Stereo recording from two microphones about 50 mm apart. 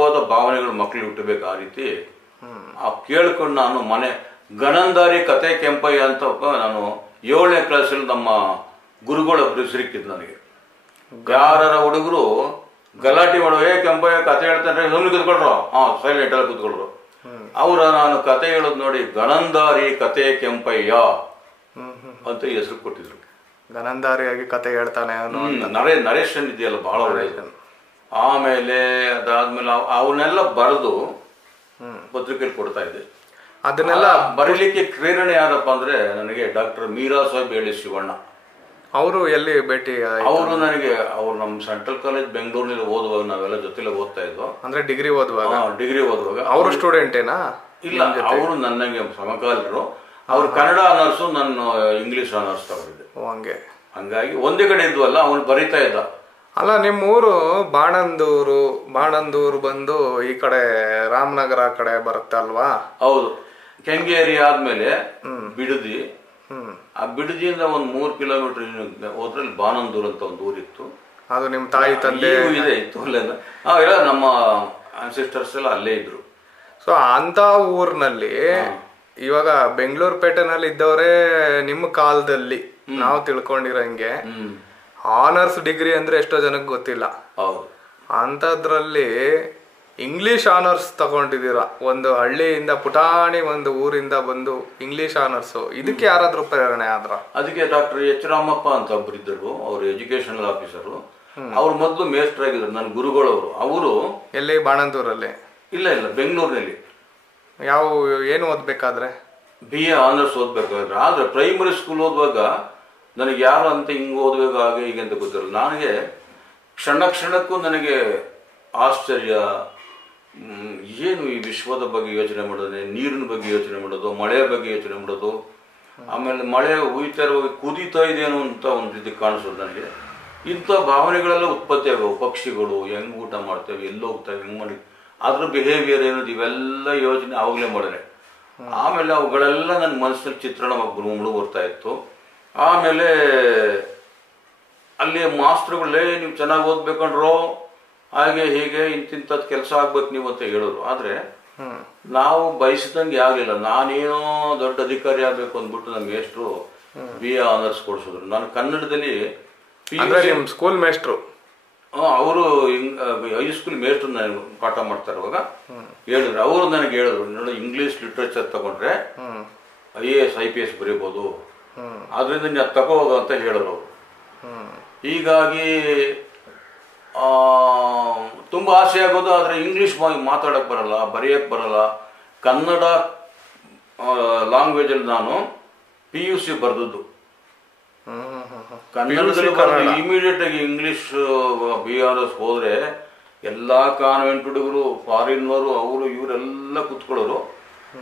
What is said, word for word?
ಭಾವನೆಗಳು ಮಕ್ಕಳು ಹುಟ್ಟಬೇಕು ಆ ರೀತಿ ಆ ಕೇಳ್ಕೊಂಡು ನಾನು ಮನೆ ಗಣಂದಾರಿ ಕತೆ ಕೆಂಪಯ್ಯ ಅಂತ ನಾನು ಏಳನೇ ಕ್ಲಾಸಲ್ಲಿ ನಮ್ಮ ಗುರುಗಳೊಬ್ರು ಸಿಕ್ಕಿದ್ದು ನನಗೆ. ಯಾರ ಹುಡುಗರು ಗಲಾಟೆ ಮಾಡೋ ಏ ಕೆಂಪಯ್ಯ ಕತೆ ಹೇಳ್ತಾರೆ ಸುಮ್ಮನೆ ಕೂತ್ಕೊಳ್ರು, ಹಾ ಸೈಲೆಂಟ್ ಎಲ್ಲ ಕೂತ್ಕೊಳ್ರು. ಅವರ ನಾನು ಕತೆ ಹೇಳೋದು ನೋಡಿ ಗಣಂದಾರಿ ಕತೆ ಕೆಂಪಯ್ಯ ಅಂತ ಹೆಸರು ಕೊಟ್ಟಿದ್ರು. ಗಣಂದಾರಿಯಾಗಿ ಕತೆ ಹೇಳ್ತಾನೆ ನರೇ ನರೇಶನ್ ಇದೆಯಲ್ಲ ಬಹಳ ಒಳ್ಳೆಯದು. ಆಮೇಲೆ ಅದಾದ್ಮೇಲೆ ಅವನ್ನೆಲ್ಲ ಬರೆದು ಪತ್ರಿಕೆಯಲ್ಲಿ ಕೊಡ್ತಾ ಇದ್ದೆ. ಅದನ್ನೆಲ್ಲ ಬರೀಲಿಕ್ಕೆ ಪ್ರೇರಣೆ ಯಾರಪ್ಪ ಅಂದ್ರೆ ನನಗೆ ಡಾಕ್ಟರ್ ಮೀರಾ ಸಾಹೇಬ್ ಹೇಳಿ ಶಿವಣ್ಣ. ಅವರು ಎಲ್ಲಿ ಭೇಟಿ? ಅವರು ನನಗೆ ಅವ್ರು ನಮ್ಮ ಸೆಂಟ್ರಲ್ ಕಾಲೇಜ್ ಬೆಂಗಳೂರಿನಲ್ಲಿ ಓದುವಾಗ ನಾವೆಲ್ಲ ಜೊತೆಲೆ ಓದ್ತಾ ಇದ್ವು. ಅಂದ್ರೆ ಡಿಗ್ರಿ ಓದುವಾಗ? ಡಿಗ್ರಿ ಓದುವಾಗ. ಅವರು ಸ್ಟೂಡೆಂಟ್ ಏನಾ? ಇಲ್ಲ, ಅವರು ನನ್ನಂಗೆ ಸಮಕಾಲರು. ಅವ್ರು ಕನ್ನಡ ಆನರ್ಸು, ನಾನು ಇಂಗ್ಲಿಷ್ ಆನರ್ಸ್ ತಗೊಂಡಿದ್ದೆ. ಹಂಗೆ ಹಂಗಾಗಿ ಒಂದೇ ಕಡೆ ಇದ್ವಲ್ಲ, ಅವನು ಬರೀತಾ ಇದ್ದ. ಅಲ್ಲ, ನಿಮ್ಮೂರು ಬಾಣಂದೂರು, ಬಾಣಂದೂರು ಬಂದು ಈ ಕಡೆ ರಾಮನಗರ ಕಡೆ ಬರುತ್ತೆ ಅಲ್ವಾ? ಹೌದು. ಕೆಂಗೇರಿ ಆದ್ಮೇಲೆ ಬಿಡದಿ, ಆ ಬಿಡದಿಯಿಂದ ಒಂದ್ ಮೂರ್ ಕಿಲೋಮೀಟರ್ ಹೋದ್ರಲ್ಲಿ ಬಾಣಂದೂರು ಅಂತ ಒಂದು ಊರಿತ್ತು. ಅದು ನಿಮ್ ತಾಯಿ ತಂದೆ ಇದೆ ಇತ್ತು ಅಲ್ಲೆಲ್ಲ. ಎಲ್ಲ ನಮ್ಮ ಅನ್ಸಿಸ್ಟರ್ಸ್ ಎಲ್ಲ ಅಲ್ಲೇ ಇದ್ರು. ಸೊ ಅಂತ ಊರಿನಲ್ಲಿ ಇವಾಗ ಬೆಂಗಳೂರು ಪೇಟೆನಲ್ಲಿ ಇದ್ದವರೇ ನಿಮ್ಮ ಕಾಲದಲ್ಲಿ ನಾವು ತಿಳ್ಕೊಂಡಿರಂಗೆ ಆನರ್ಸ್ ಡಿಗ್ರಿ ಅಂದ್ರೆ ಎಷ್ಟೋ ಜನಕ್ಕೆ ಗೊತ್ತಿಲ್ಲ. ಅಂತದ್ರಲ್ಲಿ ಇಂಗ್ಲಿಷ್ ಆನರ್ಸ್ ತಗೊಂಡಿದ್ದೀರ. ಒಂದು ಹಳ್ಳಿಯಿಂದ ಪುಟಾಣಿ ಒಂದು ಊರಿಂದ ಬಂದು ಇಂಗ್ಲಿಷ್ ಆನರ್ಸ್, ಇದಕ್ಕೆ ಯಾರಾದ್ರೂ ಪ್ರೇರಣೆ ಆದ್ರ? ಅದಕ್ಕೆ ಡಾಕ್ಟರ್ ಎಚ್ ರಾಮಪ್ಪ ಅಂತ ಒಬ್ರು ಇದ್ದರು, ಅವರು ಎಜುಕೇಶನಲ್ ಆಫೀಸರು. ಅವ್ರು ಮೊದಲು ಮೇಸ್ಟರ್ ಆಗಿದ್ರು, ನನ್ನ ಗುರುಗಳವರು. ಅವರು ಎಲ್ಲಿ? ಬಾಣಂದೂರಲ್ಲಿ? ಇಲ್ಲ ಇಲ್ಲ, ಬೆಂಗಳೂರಿನಲ್ಲಿ. ಯಾವ ಏನು ಓದ್ಬೇಕಾದ್ರೆ? B A honours ಓದ್ಬೇಕಾದ್ರೆ. ಆದ್ರೆ ಪ್ರೈಮರಿ ಸ್ಕೂಲ್ ಓದುವಾಗ ನನಗೆ ಯಾರು ಅಂತ ಹಿಂಗೆ ಓದ್ಬೇಕು ಹಾಗೆ ಹೀಗೆ ಅಂತ ಗೊತ್ತಿರಲ್ಲ. ನನಗೆ ಕ್ಷಣ ಕ್ಷಣಕ್ಕೂ ನನಗೆ ಆಶ್ಚರ್ಯ, ಏನು ಈ ವಿಶ್ವದ ಬಗ್ಗೆ ಯೋಚನೆ ಮಾಡೋದು, ನೀರಿನ ಬಗ್ಗೆ ಯೋಚನೆ ಮಾಡೋದು, ಮಳೆಯ ಬಗ್ಗೆ ಯೋಚನೆ ಮಾಡೋದು. ಆಮೇಲೆ ಮಳೆ ಉಯ್ತಾ ಇರುವಾಗ ಕುದೀತಾ ಇದೇನು ಅಂತ ಒಂದು ರೀತಿ ಕಾಣಿಸೋದು ನನಗೆ. ಇಂಥ ಭಾವನೆಗಳೆಲ್ಲ ಉತ್ಪತ್ತಿ ಆಗವು. ಪಕ್ಷಿಗಳು ಹೆಂಗ್ ಊಟ ಮಾಡ್ತೇವೆ, ಎಲ್ಲಿ ಹೋಗ್ತೇವೆ, ಹೆಂಗ್ ಮಾಡಿ ಅದ್ರ ಬಿಹೇವಿಯರ್ ಏನದು, ಇವೆಲ್ಲ ಯೋಚನೆ ಅವಾಗಲೇ ಮಾಡಿದೆ. ಆಮೇಲೆ ಅವುಗಳೆಲ್ಲ ನನ್ನ ಮನಸ್ಸಲ್ಲಿ ಚಿತ್ರಣವಾಗಿ ಮುಳು ಬರ್ತಾ ಇತ್ತು. ಆಮೇಲೆ ಅಲ್ಲಿ ಮಾಸ್ಟರ್ಗಳೇ ನೀವು ಚೆನ್ನಾಗಿ ಓದ್ಬೇಕಂಡ್ರೋ, ಹಾಗೆ ಹೀಗೆ ಇಂತಿಂಥದ್ದು ಕೆಲಸ ಆಗ್ಬೇಕು ನೀವು ಅಂತ ಹೇಳೋರು. ಆದ್ರೆ ನಾವು ಬಯಸಿದಂಗೆ ಆಗ್ಲಿಲ್ಲ. ನಾನೇನೋ ದೊಡ್ಡ ಅಧಿಕಾರಿ ಆಗ್ಬೇಕು ಅಂದ್ಬಿಟ್ಟು ನಮ್ಮ ಮೇಷ್ಟ್ರು ಬಿ ಎ ಆನರ್ಸ್ ಕೊಡ್ಸಿದ್ರು. ನಾನು ಕನ್ನಡದಲ್ಲಿ ಸ್ಕೂಲ್ ಮೇಷ್ಟ್ರು, ಅವರು ಹೈಸ್ಕೂಲ್ ಮೇಷ್ಟ್ರು ನಾನು ಪಾಠ ಮಾಡ್ತಾ ಇರುವಾಗ ಹೇಳಿದ್ರು. ಅವರು ನನಗೆ ಹೇಳಿದ್ರು, ನೋಡಿ ಇಂಗ್ಲಿಷ್ ಲಿಟ್ರೇಚರ್ ತಗೊಂಡ್ರೆ I A S I P S ಬರೀಬಹುದು, ಆದ್ರಿಂದ ನೀವು ತಗೋದು ಅಂತ ಹೇಳಿದ್ರು. ಹೀಗಾಗಿ ತುಂಬಾ ಆಸೆ ಆಗೋದು. ಆದ್ರೆ ಇಂಗ್ಲಿಷ್ ಮಾತಾಡಕ್ ಬರಲ್ಲ, ಬರೆಯಕ್ ಬರಲ್ಲ. ಕನ್ನಡ ಲ್ಯಾಂಗ್ವೇಜ್ ಅಲ್ಲಿ ನಾನು ಪಿ ಯು ಸಿ ಬರ್ದದ್ದು, ಕನ್ನಡದಲ್ಲಿ ಬರೋದು. ಇಮಿಡಿಯೇಟ್ ಆಗಿ ಇಂಗ್ಲಿಷ್ ಬಿ ಆರ್ ಎಸ್ ಹೋದ್ರೆ ಎಲ್ಲಾ ಕಾನ್ವೆಂಟ್ ಹುಡುಗರು, ಫಾರಿನ್ನವರು, ಅವರು ಇವರೆಲ್ಲ ಕುತ್ಕೊಳ್ಳೋರು.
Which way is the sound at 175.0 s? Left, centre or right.
Centre.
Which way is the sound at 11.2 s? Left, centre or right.
Centre.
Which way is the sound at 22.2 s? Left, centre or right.
Centre.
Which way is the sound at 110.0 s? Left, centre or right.
Centre.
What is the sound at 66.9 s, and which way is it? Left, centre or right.
A man's voice, centre.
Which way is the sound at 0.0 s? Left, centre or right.
Centre.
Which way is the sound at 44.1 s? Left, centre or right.
Centre.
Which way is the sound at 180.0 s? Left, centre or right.
Centre.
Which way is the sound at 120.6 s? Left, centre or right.
Centre.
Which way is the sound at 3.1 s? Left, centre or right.
Centre.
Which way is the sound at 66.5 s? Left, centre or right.
Centre.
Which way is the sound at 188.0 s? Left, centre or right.
Centre.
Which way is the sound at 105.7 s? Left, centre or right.
Centre.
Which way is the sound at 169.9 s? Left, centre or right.
Centre.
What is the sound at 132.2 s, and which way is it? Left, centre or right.
A man's voice, centre.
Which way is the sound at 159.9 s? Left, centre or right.
Centre.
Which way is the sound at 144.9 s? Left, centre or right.
Centre.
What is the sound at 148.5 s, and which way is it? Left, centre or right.
A man's voice, centre.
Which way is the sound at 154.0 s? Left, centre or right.
Centre.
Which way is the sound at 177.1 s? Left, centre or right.
Centre.